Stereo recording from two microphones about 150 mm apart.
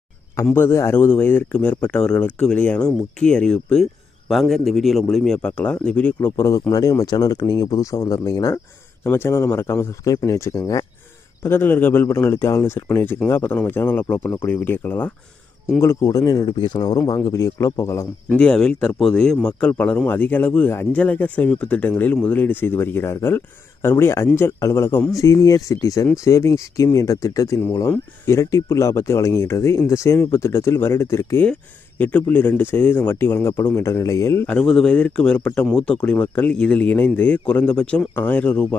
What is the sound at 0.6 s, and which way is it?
Speech, 15° left (ahead or behind).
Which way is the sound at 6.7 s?
25° left (ahead or behind).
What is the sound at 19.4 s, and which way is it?
Speech, 10° left (ahead or behind).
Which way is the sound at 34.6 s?
5° left (ahead or behind).